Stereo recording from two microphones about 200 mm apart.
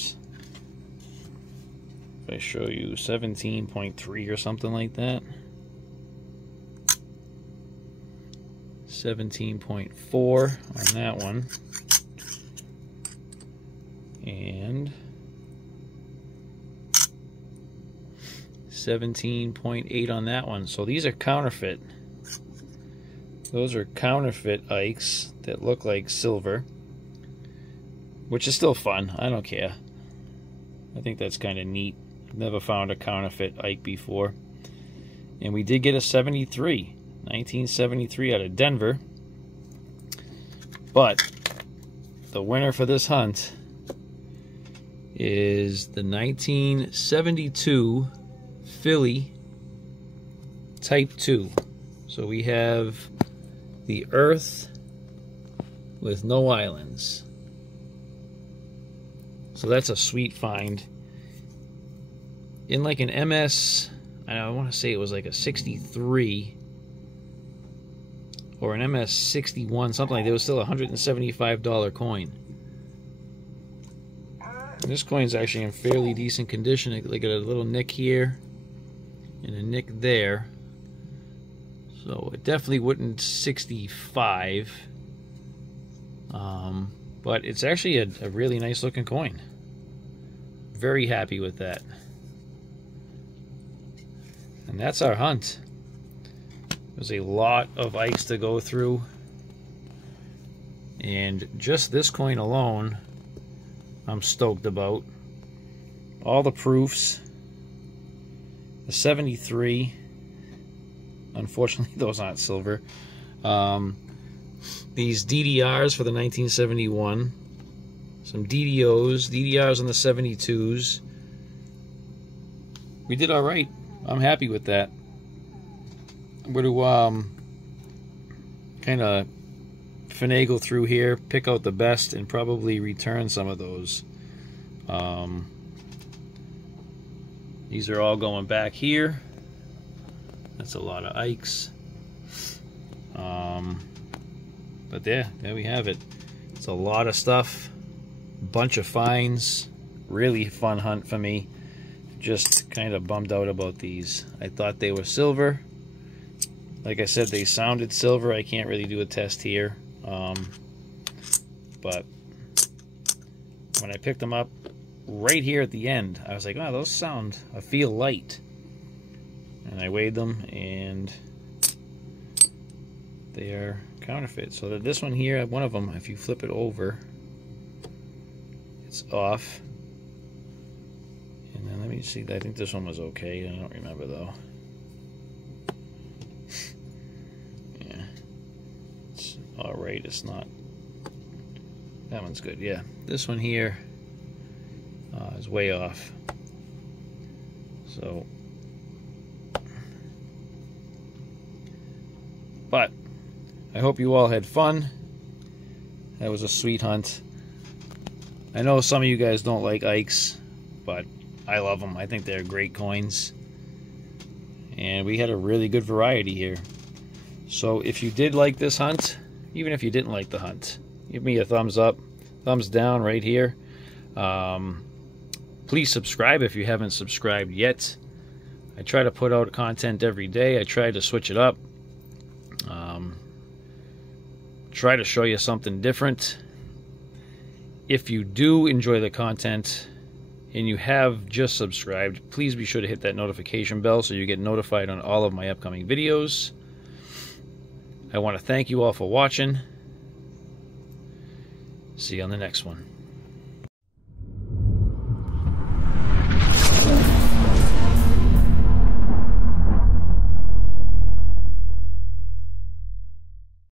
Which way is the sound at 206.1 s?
10° right (ahead or behind).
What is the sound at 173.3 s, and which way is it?
Speech, 10° right (ahead or behind).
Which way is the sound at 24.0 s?
5° right (ahead or behind).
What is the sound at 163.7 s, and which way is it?
Speech, centre (ahead or behind).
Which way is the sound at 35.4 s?
5° left (ahead or behind).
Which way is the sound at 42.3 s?
10° left (ahead or behind).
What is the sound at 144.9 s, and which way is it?
Keys jangling, 5° right (ahead or behind).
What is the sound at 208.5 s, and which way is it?
Speech, centre (ahead or behind).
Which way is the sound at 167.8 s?
20° right (ahead or behind).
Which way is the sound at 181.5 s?
15° right (ahead or behind).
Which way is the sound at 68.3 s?
Centre (ahead or behind).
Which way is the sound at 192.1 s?
5° right (ahead or behind).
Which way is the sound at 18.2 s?
5° left (ahead or behind).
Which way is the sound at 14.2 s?
5° right (ahead or behind).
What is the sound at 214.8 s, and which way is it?
Speech, 5° right (ahead or behind).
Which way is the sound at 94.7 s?
Centre (ahead or behind).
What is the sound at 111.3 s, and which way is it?
Speech, 5° right (ahead or behind).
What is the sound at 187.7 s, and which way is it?
Burping, 5° right (ahead or behind).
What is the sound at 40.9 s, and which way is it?
Speech, 10° left (ahead or behind).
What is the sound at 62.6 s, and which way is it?
Speech, centre (ahead or behind).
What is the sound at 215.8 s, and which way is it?
Speech, 5° right (ahead or behind).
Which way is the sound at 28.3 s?
Centre (ahead or behind).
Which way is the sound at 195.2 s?
5° right (ahead or behind).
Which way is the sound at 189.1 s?
5° right (ahead or behind).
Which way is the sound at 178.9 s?
5° right (ahead or behind).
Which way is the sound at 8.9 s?
5° left (ahead or behind).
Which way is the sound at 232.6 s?
Centre (ahead or behind).